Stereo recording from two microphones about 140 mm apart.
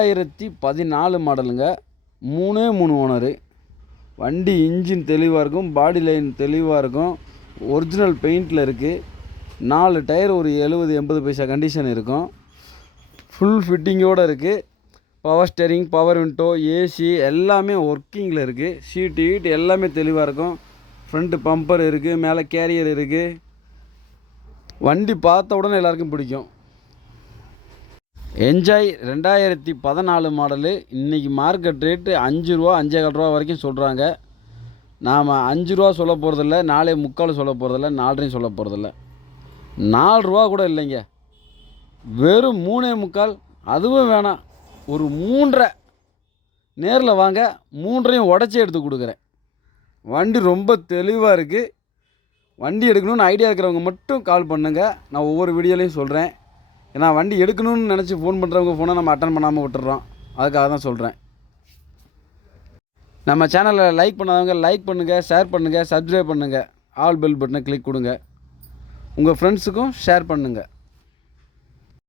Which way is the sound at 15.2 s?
45° left (ahead or behind).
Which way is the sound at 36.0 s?
50° left (ahead or behind).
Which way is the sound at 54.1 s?
35° left (ahead or behind).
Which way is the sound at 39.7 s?
35° left (ahead or behind).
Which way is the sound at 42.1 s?
45° left (ahead or behind).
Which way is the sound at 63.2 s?
55° left (ahead or behind).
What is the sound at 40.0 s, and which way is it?
A man's voice, 50° left (ahead or behind).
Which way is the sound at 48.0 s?
45° left (ahead or behind).